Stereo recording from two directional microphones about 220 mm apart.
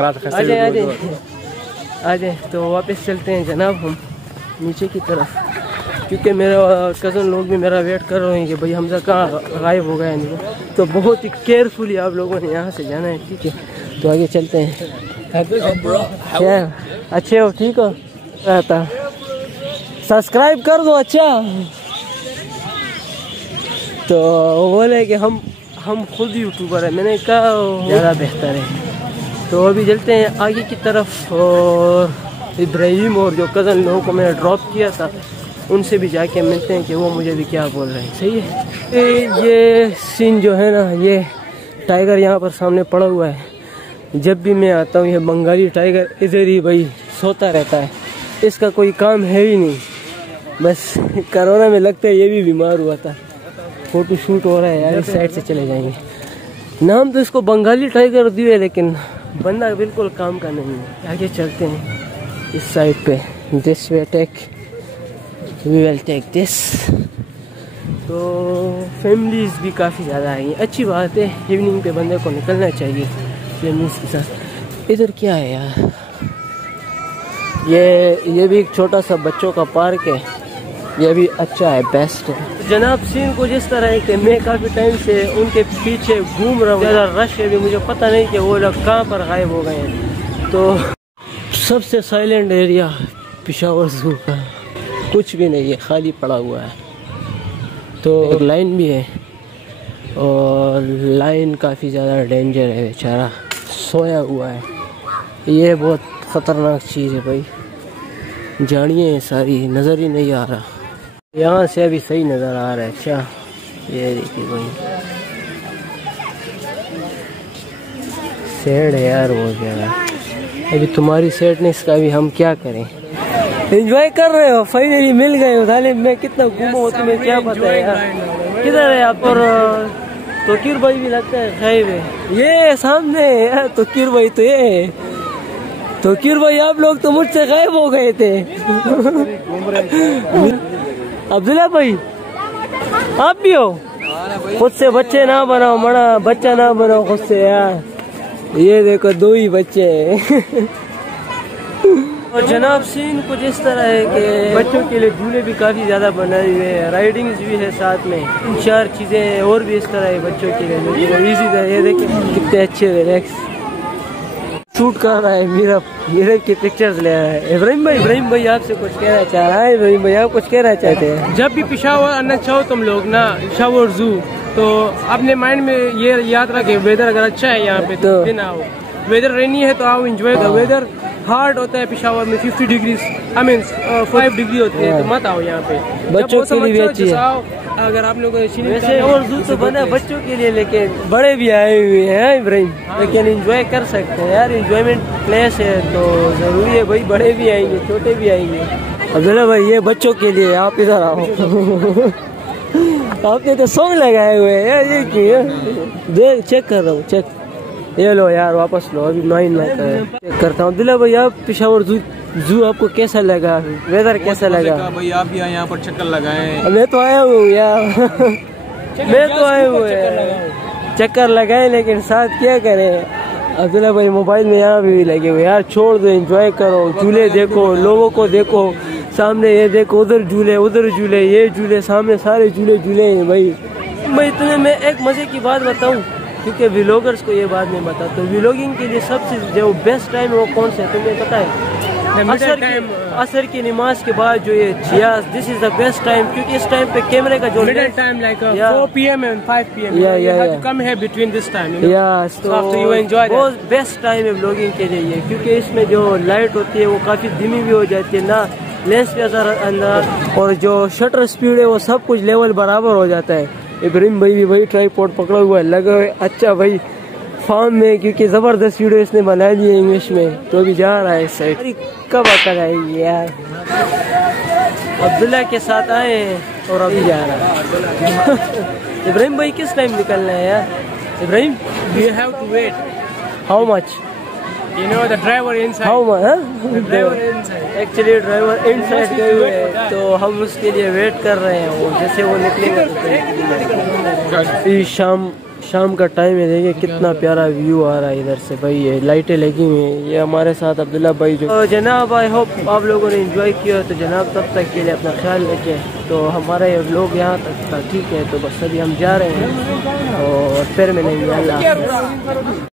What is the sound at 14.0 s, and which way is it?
Speech, 25° right (ahead or behind).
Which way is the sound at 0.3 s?
Centre (ahead or behind).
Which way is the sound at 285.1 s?
Centre (ahead or behind).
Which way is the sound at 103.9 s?
20° right (ahead or behind).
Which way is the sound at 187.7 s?
45° right (ahead or behind).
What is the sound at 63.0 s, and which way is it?
Speech, 15° right (ahead or behind).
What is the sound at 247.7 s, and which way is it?
Speech, 50° left (ahead or behind).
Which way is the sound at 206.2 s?
35° right (ahead or behind).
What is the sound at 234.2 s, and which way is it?
A man's voice, centre (ahead or behind).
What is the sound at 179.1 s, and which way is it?
Speech, centre (ahead or behind).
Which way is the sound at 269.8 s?
25° right (ahead or behind).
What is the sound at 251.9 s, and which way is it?
Speech, 20° right (ahead or behind).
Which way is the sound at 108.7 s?
40° right (ahead or behind).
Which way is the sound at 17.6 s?
20° right (ahead or behind).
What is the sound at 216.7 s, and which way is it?
Speech, 15° right (ahead or behind).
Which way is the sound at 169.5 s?
10° right (ahead or behind).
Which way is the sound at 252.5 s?
Centre (ahead or behind).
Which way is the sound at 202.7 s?
20° right (ahead or behind).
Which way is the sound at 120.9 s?
Centre (ahead or behind).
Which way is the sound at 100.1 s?
40° right (ahead or behind).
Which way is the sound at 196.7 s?
Centre (ahead or behind).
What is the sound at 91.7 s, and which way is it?
Speech, 40° right (ahead or behind).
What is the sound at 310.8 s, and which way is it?
Speech, 5° left (ahead or behind).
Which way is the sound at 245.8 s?
Centre (ahead or behind).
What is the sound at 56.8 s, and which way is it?
Speech, 15° right (ahead or behind).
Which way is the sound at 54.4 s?
30° right (ahead or behind).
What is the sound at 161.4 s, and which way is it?
Speech, 10° right (ahead or behind).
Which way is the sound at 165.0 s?
20° right (ahead or behind).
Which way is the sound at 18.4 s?
10° right (ahead or behind).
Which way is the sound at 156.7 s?
Centre (ahead or behind).